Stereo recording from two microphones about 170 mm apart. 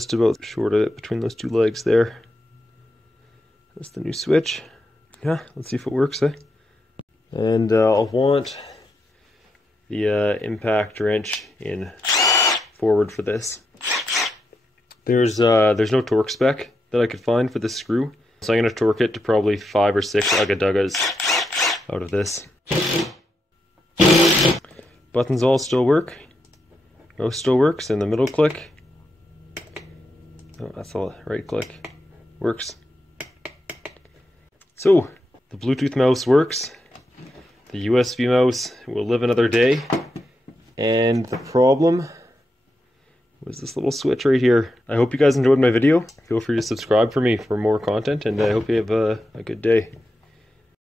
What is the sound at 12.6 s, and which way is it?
Tools, centre (ahead or behind).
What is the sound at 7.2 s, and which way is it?
Speech, 25° left (ahead or behind).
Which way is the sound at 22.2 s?
15° left (ahead or behind).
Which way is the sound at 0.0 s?
Centre (ahead or behind).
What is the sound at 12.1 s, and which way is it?
Drill, 20° left (ahead or behind).